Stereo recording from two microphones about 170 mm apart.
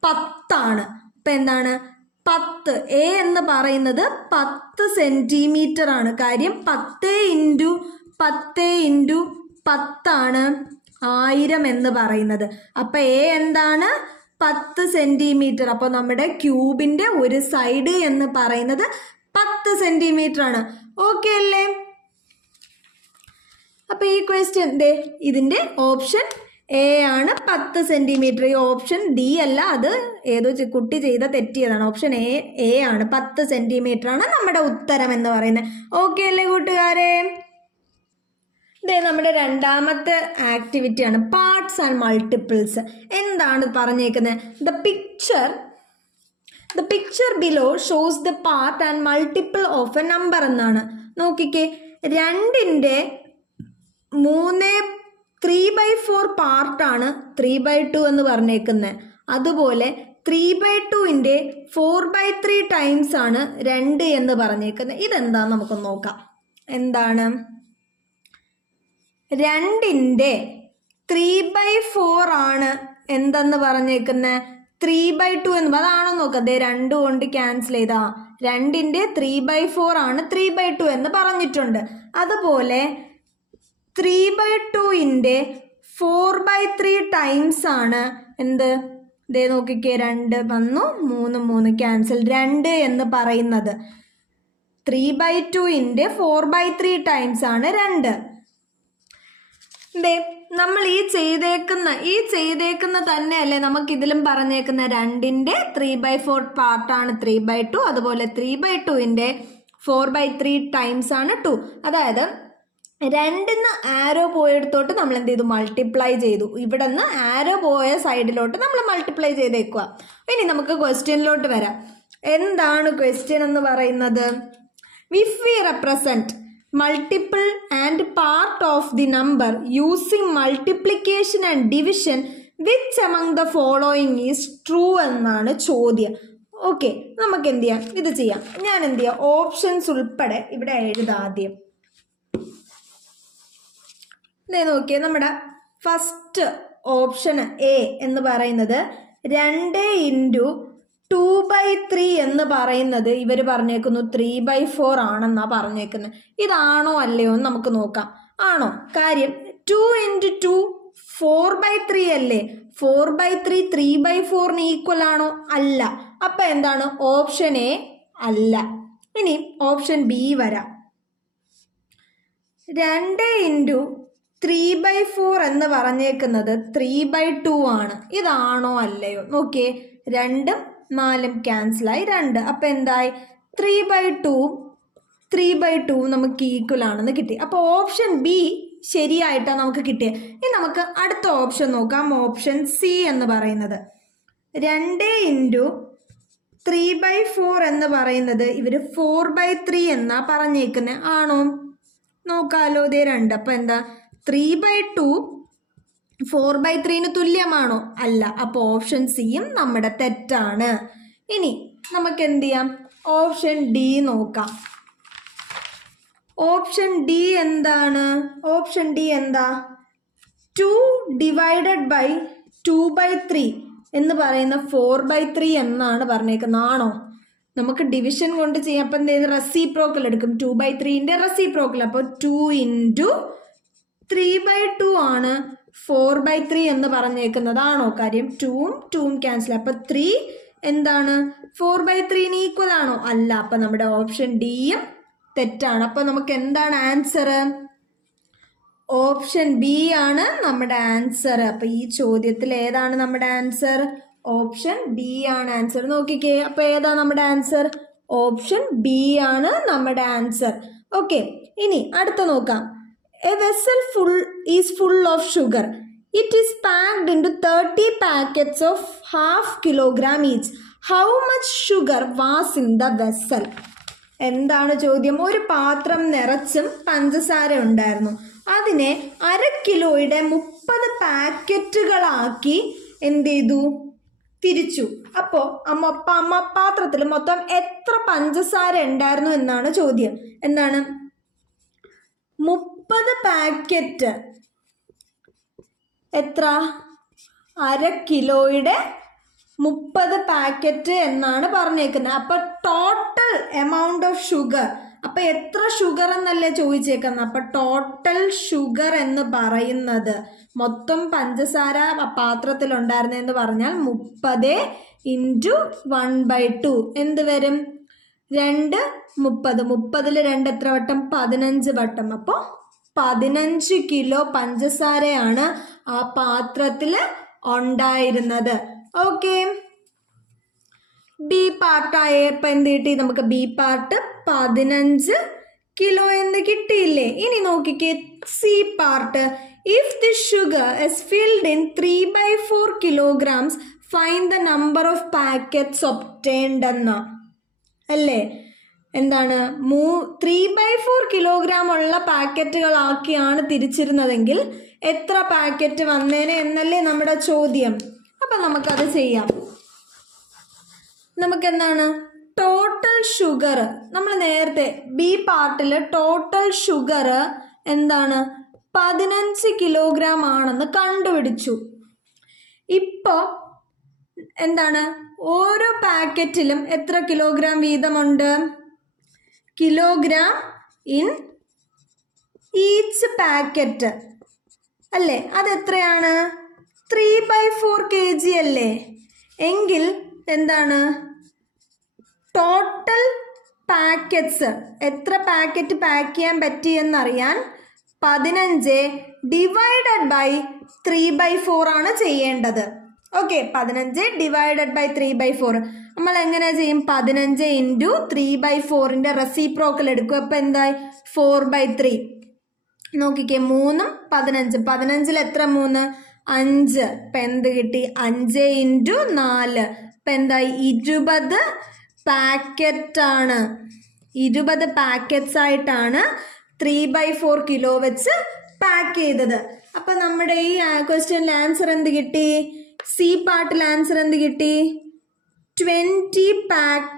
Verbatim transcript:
പത്താണ്. അപ്പം എന്താണ് പത്ത്, എ എന്ന് പറയുന്നത് പത്ത് സെൻറ്റിമീറ്റർ ആണ്. കാര്യം പത്ത് ഇൻറ്റു പത്ത് ഇൻറ്റു പത്താണ് ആയിരം എന്ന് പറയുന്നത്. അപ്പം എ എന്താണ് പത്ത് സെൻറ്റിമീറ്റർ. അപ്പോൾ നമ്മുടെ ക്യൂബിൻ്റെ ഒരു സൈഡ് എന്ന് പറയുന്നത് പത്ത് സെൻറ്റിമീറ്റർ ആണ്. ഓക്കെ അല്ലേ? അപ്പോൾ ഈ ക്വസ്റ്റ്യൻ ദേ ഇതിൻ്റെ ഓപ്ഷൻ എ ആണ് പത്ത് സെൻറ്റിമീറ്റർ. ഈ ഓപ്ഷൻ ഡി അല്ല, അത് ഏതോ കുട്ടി ചെയ്ത തെറ്റിയതാണ്. ഓപ്ഷൻ എ എ ആണ്, പത്ത് സെൻറ്റിമീറ്റർ ആണ് നമ്മുടെ ഉത്തരം എന്ന് പറയുന്നത്. ഓക്കെ അല്ലേ കൂട്ടുകാരെ? ഇതേ നമ്മുടെ രണ്ടാമത്തെ ആക്ടിവിറ്റിയാണ് പാർട്സ് ആൻഡ് മൾട്ടിപ്പിൾസ്. എന്താണ് പറഞ്ഞേക്കുന്നത്? The picture the picture below shows the part and multiple of A number എന്നാണ്. നോക്കിക്കേ, രണ്ടിൻ്റെ മൂന്ന് ത്രീ ബൈ ഫോർ പാർട്ടാണ് ത്രീ ബൈ ടു എന്ന് പറഞ്ഞേക്കുന്നത്. അതുപോലെ ത്രീ ബൈ ടുവിൻ്റെ ഫോർ ബൈ ത്രീ ടൈംസ് ആണ് രണ്ട് എന്ന് പറഞ്ഞേക്കുന്നത്. ഇതെന്താന്ന് നമുക്ക് നോക്കാം. എന്താണ്? രണ്ടിൻ്റെ ത്രീ ബൈ ഫോർ ആണ് എന്തെന്ന് പറഞ്ഞേക്കുന്നത് ത്രീ ബൈ ടു എന്ന്. അതാണോ നോക്കാം. അതേ രണ്ട് കൊണ്ട് ക്യാൻസൽ ചെയ്താ രണ്ടിൻ്റെ ത്രീ ബൈ ഫോർ ആണ് ത്രീ ബൈ ടു എന്ന് പറഞ്ഞിട്ടുണ്ട്. അതുപോലെ ത്രീ ബൈ ടുവിൻ്റെ ഫോർ ബൈ ത്രീ ടൈംസ് ആണ് എന്ത്? ഇതേ നോക്കിക്കേ, രണ്ട് വന്നു, മൂന്ന് മൂന്ന് ക്യാൻസൽ, രണ്ട് എന്ന് പറയുന്നത് ത്രീ ബൈ ടുവിൻ്റെ ഫോർ ബൈ ത്രീ ടൈംസ് ആണ് രണ്ട്. ഇതേ നമ്മൾ ഈ ചെയ്തേക്കുന്ന ഈ ചെയ്തേക്കുന്ന തന്നെ അല്ലേ നമുക്കിതിലും പറഞ്ഞേക്കുന്ന രണ്ടിൻ്റെ ത്രീ ബൈ ഫോർ പാർട്ടാണ് ത്രീ ബൈ ടു. അതുപോലെ ത്രീ ബൈ ടുവിൻ്റെ ഫോർ ബൈ ത്രീ ടൈംസ് ആണ് ടു. അതായത് രണ്ടിന്ന് ആരോ പോയെടുത്തോട്ട് നമ്മൾ എന്ത് ചെയ്തു? മൾട്ടിപ്ലൈ ചെയ്തു. ഇവിടെ നിന്ന് ആരോ പോയ സൈഡിലോട്ട് നമ്മൾ മൾട്ടിപ്ലൈ ചെയ്തേക്കുക. ഇനി നമുക്ക് ക്വസ്റ്റ്യനിലോട്ട് വരാം. എന്താണ് ക്വസ്റ്റ്യൻ എന്ന് പറയുന്നത്? If we represent multiple and part of the number using multiplication and division which among the following is true എന്നാണ് ചോദ്യം. ഓക്കെ, നമുക്ക് എന്ത് ചെയ്യാം? ഇത് ചെയ്യാം. ഞാൻ എന്ത് ചെയ്യാം? ഓപ്ഷൻസ് ഉൾപ്പെടെ ഇവിടെ എഴുതാം. ആദ്യം നോക്കിയേ, നമ്മുടെ ഫസ്റ്റ് ഓപ്ഷൻ എ എന്ന് പറയുന്നത് രണ്ട് ഇൻറ്റു ടു ബൈ ത്രീ എന്ന് പറയുന്നത് ഇവർ പറഞ്ഞേക്കുന്നു ത്രീ ബൈ ഫോർ ആണെന്നാണ് പറഞ്ഞേക്കുന്നത്. ഇതാണോ അല്ലയോ എന്ന് നമുക്ക് നോക്കാം. ആണോ? കാര്യം two into two four by three അല്ലേ? Four by three three by ഫോറിന് equal ആണോ? അല്ല. അപ്പം എന്താണ്? ഓപ്ഷൻ എ അല്ല. ഇനി ഓപ്ഷൻ ബി വരാം. രണ്ട് ഇൻറ്റു ത്രീ ബൈ ഫോർ എന്ന് പറഞ്ഞേക്കുന്നത് ത്രീ ബൈ ടു ആണ്. ഇതാണോ അല്ലയോ? നോക്കിയേ, രണ്ടും നാലും ക്യാൻസലായി, രണ്ട്. അപ്പം എന്തായി? Three by two three by two നമുക്ക് ഈക്വൽ ആണെന്ന് കിട്ടി. അപ്പോൾ ഓപ്ഷൻ ബി ശരിയായിട്ടാണ് നമുക്ക് കിട്ടിയത്. ഇനി നമുക്ക് അടുത്ത ഓപ്ഷൻ നോക്കാം. ഓപ്ഷൻ സി എന്ന് പറയുന്നത് രണ്ട് ഇൻറ്റു ത്രീ ബൈ ഫോർ എന്ന് പറയുന്നത് ഇവർ ഫോർ ബൈ ത്രീ എന്നാ പറഞ്ഞേക്കുന്നത്. ആണോ? നോക്കാലോ. ഇതേ രണ്ട്. അപ്പം എന്താ? Three by two four by ത്രീന് തുല്യമാണോ? അല്ല. അപ്പോൾ ഓപ്ഷൻ സിയും നമ്മുടെ തെറ്റാണ്. ഇനി നമുക്ക് എന്ത് ചെയ്യാം? ഓപ്ഷൻ ഡി നോക്കാം. ഓപ്ഷൻ ഡി എന്താണ്? ഓപ്ഷൻ ഡി എന്താ? Two divided by two by three എന്ന് പറയുന്ന ഫോർ ബൈ ത്രീ എന്നാണ് പറഞ്ഞേക്കുന്നത്. ആണോ? നമുക്ക് ഡിവിഷൻ കൊണ്ട് ചെയ്യാം. അപ്പം എന്ത് ചെയ്ത്? റെസിപ്രോക്കൽ എടുക്കും. To by ത്രീൻ്റെ reciprocal. അപ്പോൾ two into three by two ആണ് ഫോർ ബൈ ത്രീ എന്ന് പറഞ്ഞേക്കുന്നതാണോ? കാര്യം ടൂവും ടൂവും ക്യാൻസൽ. അപ്പം ത്രീ എന്താണ് ഫോർ ബൈ ത്രീന് ഈക്വൽ ആണോ? അല്ല. അപ്പം നമ്മുടെ ഓപ്ഷൻ ഡിയും തെറ്റാണ്. അപ്പം നമുക്ക് എന്താണ് ആൻസർ? ഓപ്ഷൻ ബി ആണ് നമ്മുടെ ആൻസർ. അപ്പം ഈ ചോദ്യത്തിൽ ഏതാണ് നമ്മുടെ ആൻസർ? ഓപ്ഷൻ ബി ആണ് ആൻസർ. നോക്കിക്കേ, അപ്പം ഏതാ നമ്മുടെ ആൻസർ? ഓപ്ഷൻ ബി ആണ് നമ്മുടെ ആൻസർ. ഓക്കെ, ഇനി അടുത്ത നോക്കാം. A vessel full is full of sugar. It is packed in to thirty packets of half kilogram each. How much sugar was in the vessel? എന്താണ് ചോദ്യം? ഒരു പാത്രം നിറച്ചും പഞ്ചസാര ഉണ്ടായിരുന്നു. അതിനെ അര കിലോയുടെ മുപ്പത് പാക്കറ്റുകളാക്കി എന്ത് ചെയ്തു? തിരിച്ചു. അപ്പോൾ അമ്മ അമ്മ പാത്രത്തിൽ മൊത്തം എത്ര പഞ്ചസാര ഉണ്ടായിരുന്നു എന്നാണ് ചോദ്യം. എന്താണ്? മുപ്പത് പാക്കറ്റ് എത്ര? അര കിലോയുടെ മുപ്പത് പാക്കറ്റ് എന്നാണ് പറഞ്ഞേക്കുന്നത്. അപ്പൊ ടോട്ടൽ എമൗണ്ട് ഓഫ് ഷുഗർ, അപ്പൊ എത്ര ഷുഗർ എന്നല്ലേ ചോദിച്ചേക്കുന്നത്. അപ്പൊ ടോട്ടൽ ഷുഗർ എന്ന് പറയുന്നത് മൊത്തം പഞ്ചസാര പാത്രത്തിൽ ഉണ്ടായിരുന്നെന്ന് പറഞ്ഞാൽ മുപ്പത് ഇൻറ്റു വൺ ബൈ ടു എന്ത് വരും? രണ്ട് മുപ്പത്. മുപ്പതിൽ രണ്ട് എത്ര വട്ടം? പതിനഞ്ച് വട്ടം. അപ്പോൾ പതിനഞ്ച് കിലോ പഞ്ചസാരയാണ് ആ പാത്രത്തിൽ ഉണ്ടായിരുന്നത്. ഓക്കെ, ബി പാർട്ടായപ്പോൾ എന്ത് കിട്ടി? നമുക്ക് ബി പാർട്ട് പതിനഞ്ച് കിലോ എന്ന് കിട്ടിയില്ലേ? ഇനി നോക്കിക്കേ C part. If the sugar is filled in three by four kilograms, find the number of packets obtained എന്ന അല്ലേ? എന്താണ്? മൂ ത്രീ ബൈ ഫോർ കിലോഗ്രാം ഉള്ള പാക്കറ്റുകളാക്കിയാണ് തിരിച്ചിരുന്നതെങ്കിൽ എത്ര പാക്കറ്റ് വന്നേനെ എന്നല്ലേ നമ്മുടെ ചോദ്യം. അപ്പം നമുക്കത് ചെയ്യാം. നമുക്കെന്താണ് ടോട്ടൽ ഷുഗർ? നമ്മൾ നേരത്തെ ബി പാർട്ടിൽ ടോട്ടൽ ഷുഗർ എന്താണ്? പതിനഞ്ച് കിലോഗ്രാം ആണെന്ന് കണ്ടുപിടിച്ചു. ഇപ്പോൾ എന്താണ്? ഓരോ പാക്കറ്റിലും എത്ര kilogram വീതമുണ്ട്? Kilogram in each packet അല്ലേ? അതെത്രയാണ്? Three by four K G അല്ലേ? എങ്കിൽ എന്താണ് ടോട്ടൽ പാക്കറ്റ്സ്? എത്ര പാക്കറ്റ് പാക്ക് ചെയ്യാൻ പറ്റിയെന്നറിയാൻ പതിനഞ്ച് divided by three by four ആണ് ചെയ്യേണ്ടത്. ഓക്കെ, പതിനഞ്ച് divided by three by four നമ്മൾ എങ്ങനെ ചെയ്യും? പതിനഞ്ച് ഇൻറ്റു ത്രീ ബൈ ഫോറിൻ്റെ റെസിപ്രോക്കൽ എടുക്കും. അപ്പം എന്തായി? Four by three. നോക്കിക്കേ, മൂന്നും പതിനഞ്ച്. പതിനഞ്ചിൽ എത്ര? മൂന്ന് അഞ്ച്. ഇപ്പം എന്ത് കിട്ടി? അഞ്ച് ഇൻറ്റു നാല്. ഇപ്പം എന്തായി? ഇരുപത് പാക്കറ്റാണ്. ഇരുപത് പാക്കറ്റ്സ് ആയിട്ടാണ് ത്രീ ബൈ ഫോർ കിലോ വെച്ച് പാക്ക് ചെയ്തത്. അപ്പൊ നമ്മുടെ ഈ ക്വസ്റ്റ്യനിൽ ആൻസർ എന്ത് കിട്ടി? സി പാർട്ടിൽ ആൻസർ എന്ത് കിട്ടി? Twenty pack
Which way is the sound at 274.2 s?
45° right (ahead or behind).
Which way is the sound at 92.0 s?
60° right (ahead or behind).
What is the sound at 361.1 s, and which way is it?
A woman's voice, 45° right (ahead or behind).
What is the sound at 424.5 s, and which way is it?
Speech, 60° right (ahead or behind).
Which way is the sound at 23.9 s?
50° right (ahead or behind).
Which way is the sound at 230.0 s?
50° right (ahead or behind).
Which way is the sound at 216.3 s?
55° right (ahead or behind).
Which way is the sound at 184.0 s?
55° right (ahead or behind).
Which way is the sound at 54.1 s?
60° right (ahead or behind).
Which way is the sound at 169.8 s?
60° right (ahead or behind).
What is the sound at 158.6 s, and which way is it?
A woman's voice, 45° right (ahead or behind).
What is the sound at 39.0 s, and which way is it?
A woman's voice, 40° right (ahead or behind).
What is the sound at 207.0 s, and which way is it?
A woman's voice, 55° right (ahead or behind).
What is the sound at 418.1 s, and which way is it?
A woman's voice, 55° right (ahead or behind).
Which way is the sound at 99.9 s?
45° right (ahead or behind).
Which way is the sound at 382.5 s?
50° right (ahead or behind).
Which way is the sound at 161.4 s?
55° right (ahead or behind).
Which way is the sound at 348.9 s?
40° right (ahead or behind).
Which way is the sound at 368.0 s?
45° right (ahead or behind).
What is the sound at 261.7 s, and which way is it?
A woman's voice, 30° right (ahead or behind).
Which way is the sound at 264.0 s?
30° right (ahead or behind).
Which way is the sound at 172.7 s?
60° right (ahead or behind).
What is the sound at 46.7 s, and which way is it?
A woman's voice, 50° right (ahead or behind).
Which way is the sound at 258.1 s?
45° right (ahead or behind).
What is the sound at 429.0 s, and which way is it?
A woman's voice, 65° right (ahead or behind).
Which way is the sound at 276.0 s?
45° right (ahead or behind).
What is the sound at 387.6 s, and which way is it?
A child's voice, 50° right (ahead or behind).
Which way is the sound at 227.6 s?
50° right (ahead or behind).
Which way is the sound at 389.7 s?
50° right (ahead or behind).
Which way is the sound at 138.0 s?
40° right (ahead or behind).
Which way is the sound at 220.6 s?
50° right (ahead or behind).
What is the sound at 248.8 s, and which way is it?
A woman's voice, 60° right (ahead or behind).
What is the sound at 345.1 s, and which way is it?
Speech, 40° right (ahead or behind).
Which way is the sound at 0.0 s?
55° right (ahead or behind).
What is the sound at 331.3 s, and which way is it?
A woman's voice, 45° right (ahead or behind).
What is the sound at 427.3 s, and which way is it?
A woman's voice, 55° right (ahead or behind).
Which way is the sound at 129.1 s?
40° right (ahead or behind).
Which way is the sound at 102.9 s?
40° right (ahead or behind).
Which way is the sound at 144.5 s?
60° right (ahead or behind).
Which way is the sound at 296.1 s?
40° right (ahead or behind).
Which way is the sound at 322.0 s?
50° right (ahead or behind).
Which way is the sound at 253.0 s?
60° right (ahead or behind).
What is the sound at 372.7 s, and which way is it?
Speech, 55° right (ahead or behind).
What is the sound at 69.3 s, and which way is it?
A woman's voice, 55° right (ahead or behind).